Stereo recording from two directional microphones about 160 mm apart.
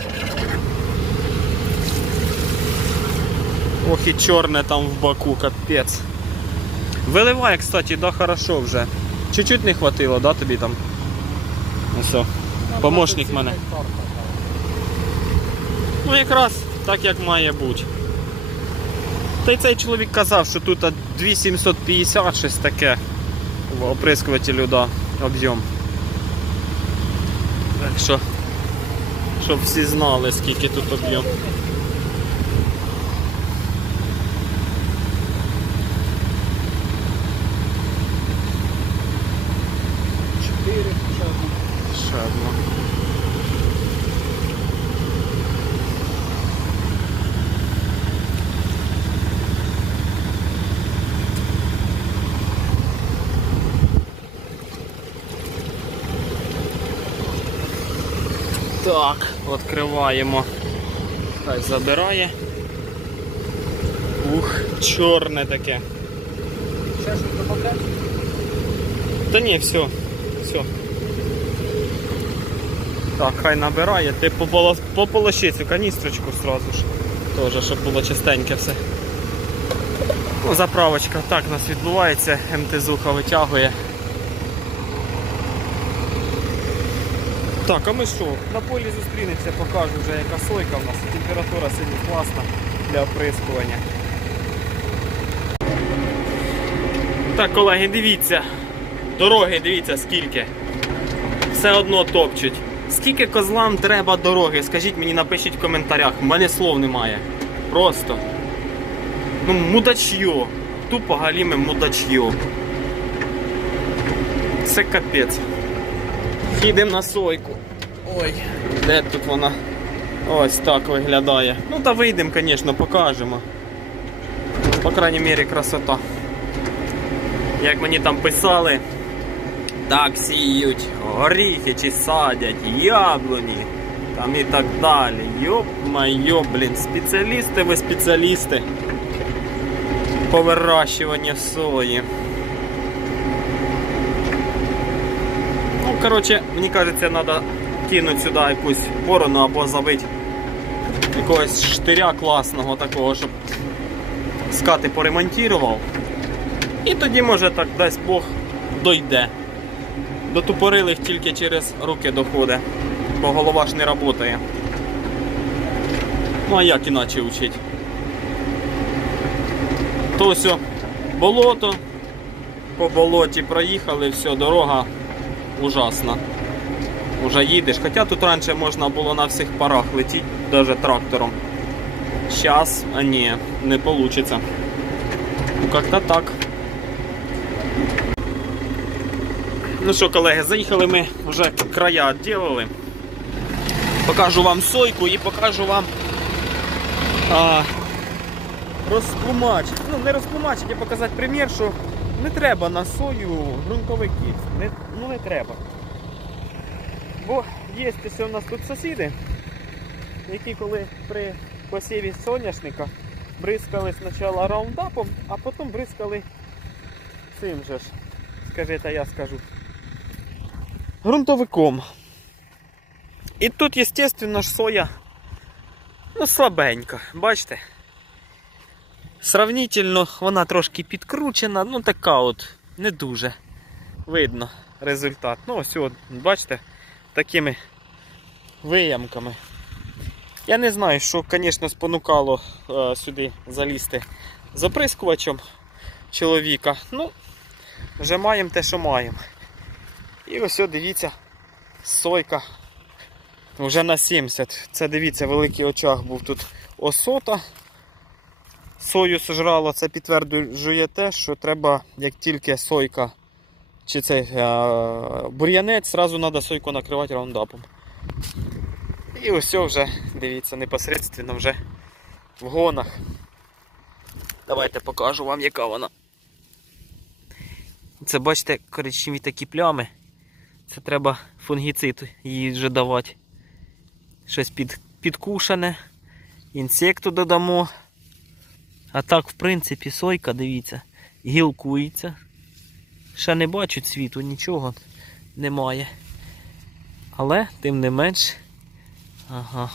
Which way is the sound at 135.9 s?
30° right (ahead or behind).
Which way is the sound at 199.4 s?
25° right (ahead or behind).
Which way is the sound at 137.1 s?
10° right (ahead or behind).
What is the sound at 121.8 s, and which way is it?
Speech, 15° right (ahead or behind).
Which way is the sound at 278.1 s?
10° right (ahead or behind).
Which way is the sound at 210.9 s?
90° left.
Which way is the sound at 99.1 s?
Centre (ahead or behind).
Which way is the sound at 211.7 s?
15° right (ahead or behind).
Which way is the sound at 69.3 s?
50° right (ahead or behind).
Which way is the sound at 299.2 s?
Centre (ahead or behind).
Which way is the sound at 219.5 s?
90° left.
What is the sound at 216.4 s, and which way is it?
Vehicle, 85° left.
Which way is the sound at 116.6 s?
25° right (ahead or behind).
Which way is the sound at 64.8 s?
45° right (ahead or behind).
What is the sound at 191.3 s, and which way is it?
Speech, 60° right (ahead or behind).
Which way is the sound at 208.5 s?
70° left (ahead or behind).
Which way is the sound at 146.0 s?
30° right (ahead or behind).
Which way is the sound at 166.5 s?
45° right (ahead or behind).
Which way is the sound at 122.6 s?
50° right (ahead or behind).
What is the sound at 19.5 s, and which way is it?
Speech, 40° right (ahead or behind).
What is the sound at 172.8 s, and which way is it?
Speech, 20° right (ahead or behind).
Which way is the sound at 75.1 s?
15° right (ahead or behind).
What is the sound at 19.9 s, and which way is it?
Speech, 20° right (ahead or behind).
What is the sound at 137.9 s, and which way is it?
Speech, 35° right (ahead or behind).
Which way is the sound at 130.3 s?
30° right (ahead or behind).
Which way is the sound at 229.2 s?
30° right (ahead or behind).